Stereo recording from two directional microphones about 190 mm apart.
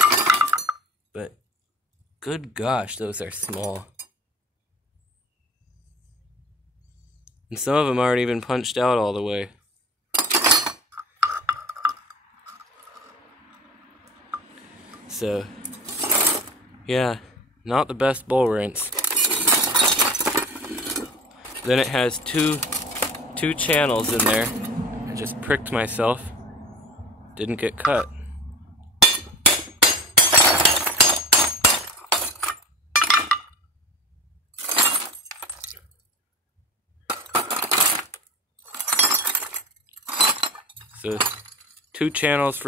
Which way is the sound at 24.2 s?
5° right (ahead or behind).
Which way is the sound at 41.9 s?
5° right (ahead or behind).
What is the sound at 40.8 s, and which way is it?
Keys jangling, 10° right (ahead or behind).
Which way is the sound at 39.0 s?
10° right (ahead or behind).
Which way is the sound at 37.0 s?
15° right (ahead or behind).